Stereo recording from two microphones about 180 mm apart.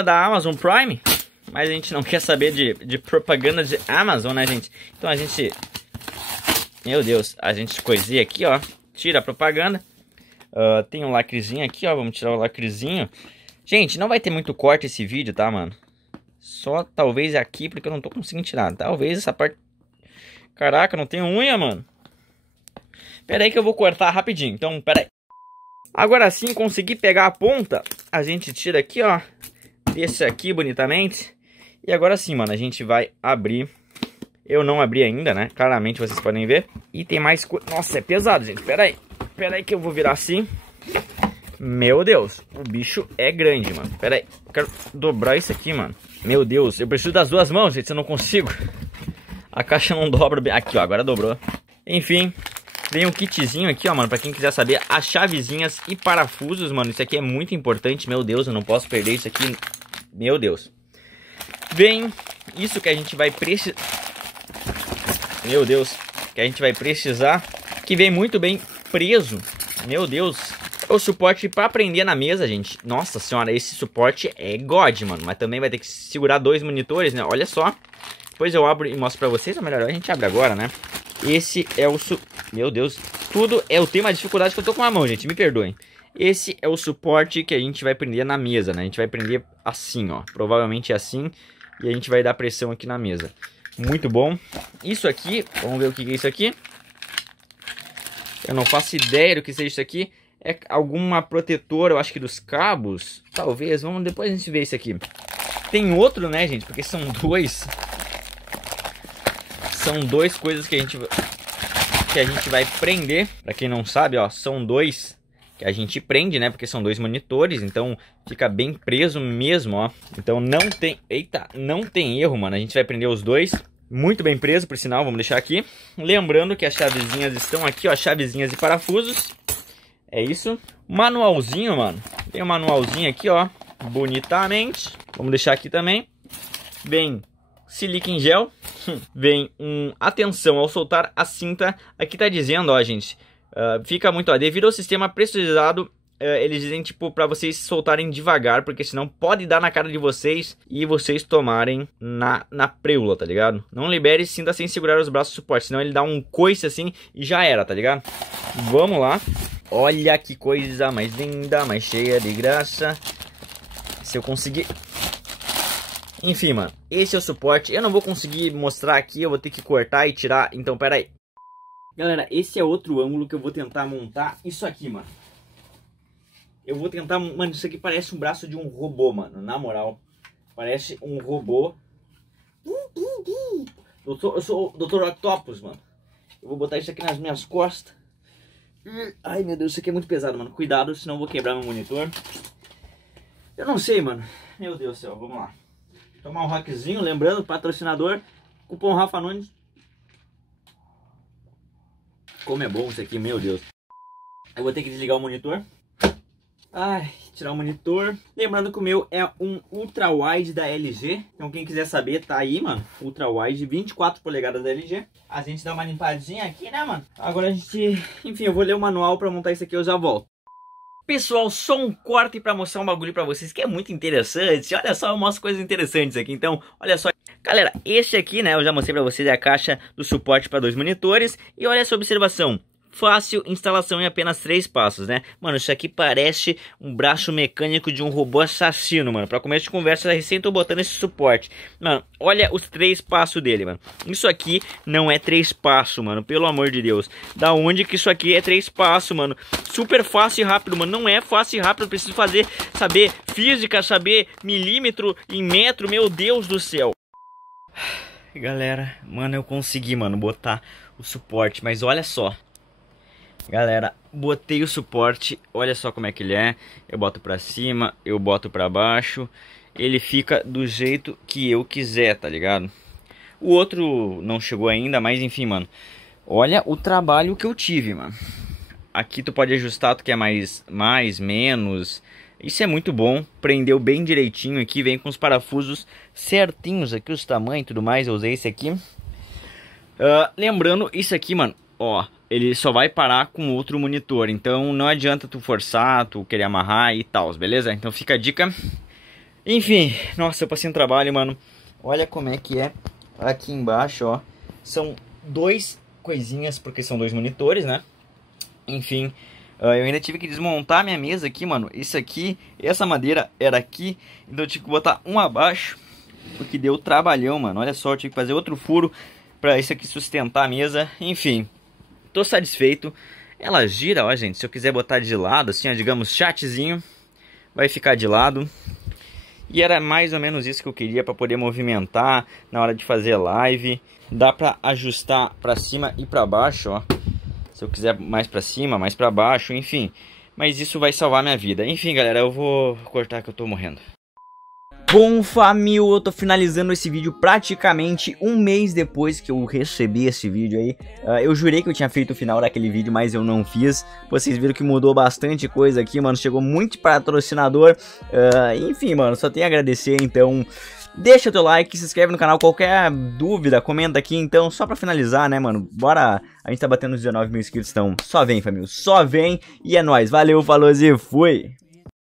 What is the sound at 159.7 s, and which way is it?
Speech, 15° right (ahead or behind).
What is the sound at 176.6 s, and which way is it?
Speech, 5° right (ahead or behind).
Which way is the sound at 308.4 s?
10° left (ahead or behind).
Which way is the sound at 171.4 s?
Centre (ahead or behind).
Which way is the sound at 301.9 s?
20° left (ahead or behind).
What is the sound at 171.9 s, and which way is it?
Speech, 10° right (ahead or behind).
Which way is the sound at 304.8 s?
20° left (ahead or behind).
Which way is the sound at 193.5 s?
15° right (ahead or behind).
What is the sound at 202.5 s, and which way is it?
Speech, 15° right (ahead or behind).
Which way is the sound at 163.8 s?
20° right (ahead or behind).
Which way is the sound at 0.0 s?
5° right (ahead or behind).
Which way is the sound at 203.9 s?
Centre (ahead or behind).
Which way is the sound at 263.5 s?
5° left (ahead or behind).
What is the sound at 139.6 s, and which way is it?
Speech, 5° left (ahead or behind).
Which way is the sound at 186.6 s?
5° right (ahead or behind).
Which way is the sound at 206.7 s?
10° right (ahead or behind).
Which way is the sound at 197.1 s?
15° right (ahead or behind).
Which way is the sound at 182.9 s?
10° right (ahead or behind).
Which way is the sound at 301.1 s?
5° left (ahead or behind).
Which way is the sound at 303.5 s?
5° left (ahead or behind).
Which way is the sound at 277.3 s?
5° right (ahead or behind).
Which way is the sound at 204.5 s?
15° right (ahead or behind).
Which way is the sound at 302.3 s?
20° left (ahead or behind).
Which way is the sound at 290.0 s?
Centre (ahead or behind).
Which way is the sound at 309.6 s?
Centre (ahead or behind).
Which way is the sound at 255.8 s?
Centre (ahead or behind).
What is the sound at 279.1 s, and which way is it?
Speech, 5° right (ahead or behind).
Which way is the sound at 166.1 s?
20° right (ahead or behind).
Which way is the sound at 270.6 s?
5° right (ahead or behind).